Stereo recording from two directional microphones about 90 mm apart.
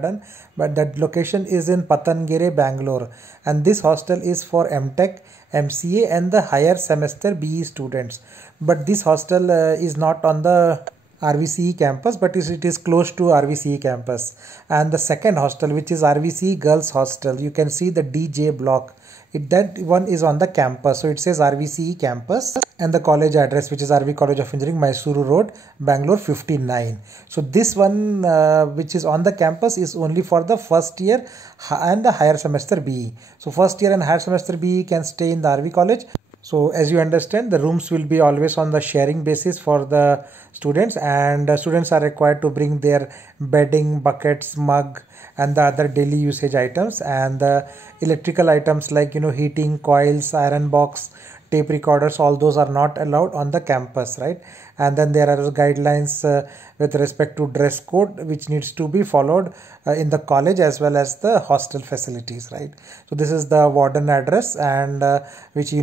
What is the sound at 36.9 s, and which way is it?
Speech, 20° right (ahead or behind).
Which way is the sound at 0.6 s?
30° right (ahead or behind).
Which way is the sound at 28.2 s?
35° right (ahead or behind).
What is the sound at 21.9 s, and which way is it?
Speech, 40° right (ahead or behind).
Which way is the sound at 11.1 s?
40° right (ahead or behind).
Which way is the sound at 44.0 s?
25° right (ahead or behind).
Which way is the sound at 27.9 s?
15° right (ahead or behind).